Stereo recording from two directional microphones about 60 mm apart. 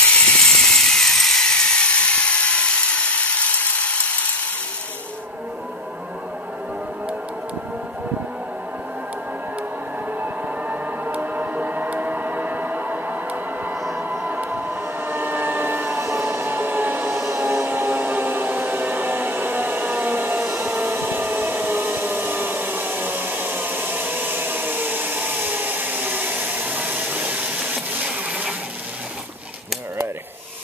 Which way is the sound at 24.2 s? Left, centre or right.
Right.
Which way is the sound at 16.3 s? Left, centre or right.
Right.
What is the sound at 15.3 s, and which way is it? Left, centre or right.
Music, right.